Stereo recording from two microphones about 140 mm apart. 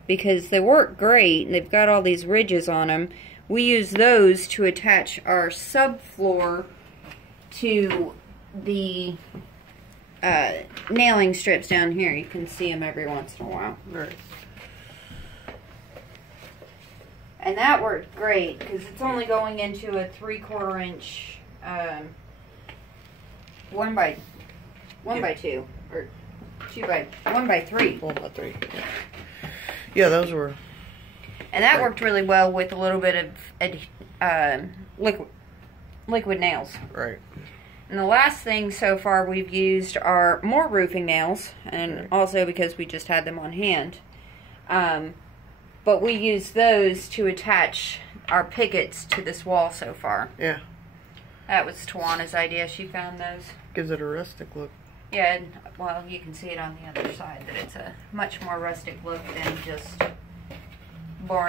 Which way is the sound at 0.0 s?
65° left (ahead or behind).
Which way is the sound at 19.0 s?
5° left (ahead or behind).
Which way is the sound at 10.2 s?
60° left (ahead or behind).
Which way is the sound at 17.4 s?
5° left (ahead or behind).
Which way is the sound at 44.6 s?
45° left (ahead or behind).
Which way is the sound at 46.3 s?
45° left (ahead or behind).